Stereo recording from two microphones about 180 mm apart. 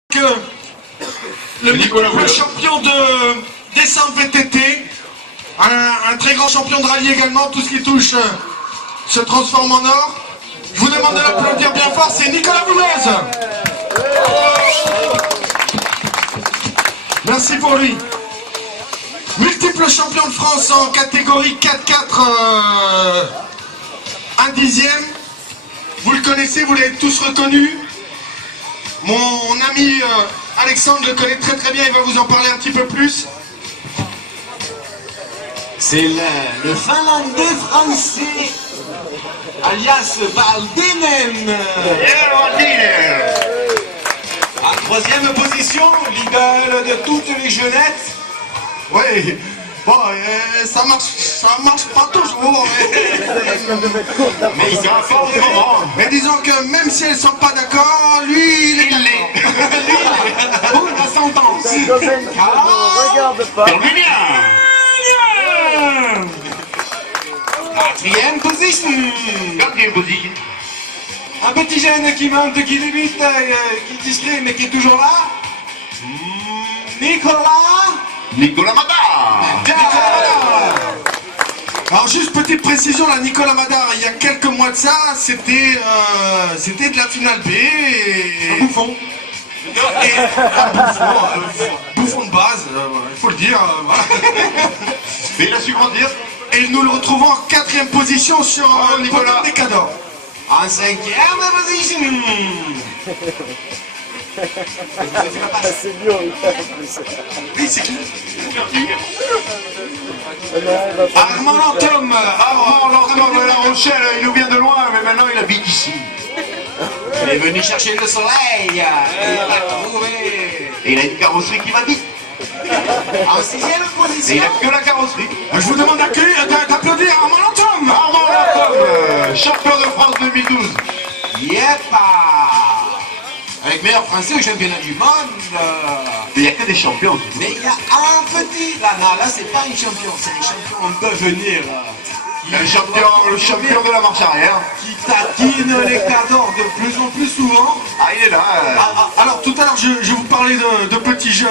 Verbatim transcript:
que le, le champion de descente V T T, un, un très grand champion de rallye également, tout ce qui touche euh, se transforme en or. Je vous demande de l'applaudir bien fort, c'est Nicolas Boulez. Merci pour lui. Multiple champion de France en catégorie quatre quatre, euh, un dixième. Vous le connaissez, vous l'avez tous reconnu. Mon ami euh, Alexandre le connaît très très bien, il va vous en parler un petit peu plus. C'est le, le Finlandais français, alias Valdinen. Yeah, Valdinen. En troisième position, l'idole de toutes les jeunettes. Oui, bon, euh, ça marche, ça marche pas toujours. Mais il est en forme. Mais disons que même si elles ne sont pas d'accord, lui, il est d'accord. Pour la sentence. Regarde pas. Quatrième position. Quatrième position. Un petit jeune qui monte, qui débute, euh, qui est discret mais qui est toujours là. Nicolas. Nicolas Madar. Nicolas. Alors juste petite précision, là, Nicolas Madar, il y a quelques mois de ça, c'était euh, c'était de la finale B et... Un bouffon. Et un bouffon, euh, bouffon de base, il euh, faut le dire. Euh, voilà. Mais il a su grandir. Et nous le retrouvons en quatrième position sur euh, oh, Nicolas des Cadors. En cinquième position. C'est mieux. Oui, c'est clair. Armand Lantôme. Armand Lantôme de La Rochelle, il nous vient de loin, mais maintenant il habite ici. Il est venu chercher le soleil. Il l'a trouvé. Et il a une carrosserie qui va vite. En sixième position. Et il n'a que la carrosserie. Je vous demande d'applaudir Armand Lantôme. Armand Lantôme, champion de France deux mille douze. Yepa. Avec meilleur français au championnat du monde. Mais il n'y a que des champions. Mais il y a un petit. Là, non, là c'est pas un champion, c'est un champion en devenir. Le champion, le champion de la marche arrière. Qui tatine les cadors de plus en plus souvent. Ah, il est là. Euh... Ah, ah, alors tout à l'heure je, je vous parlais de, de petits jeunes.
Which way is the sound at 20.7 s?
30° left (ahead or behind).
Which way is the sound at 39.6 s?
35° left (ahead or behind).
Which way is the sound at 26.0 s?
50° left (ahead or behind).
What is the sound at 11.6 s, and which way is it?
A man's voice, 30° left (ahead or behind).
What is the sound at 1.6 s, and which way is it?
A man's voice, 30° left (ahead or behind).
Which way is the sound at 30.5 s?
45° left (ahead or behind).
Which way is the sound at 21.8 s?
30° left (ahead or behind).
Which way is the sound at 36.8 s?
35° left (ahead or behind).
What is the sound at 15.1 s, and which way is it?
Music, 20° right (ahead or behind).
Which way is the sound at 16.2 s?
15° right (ahead or behind).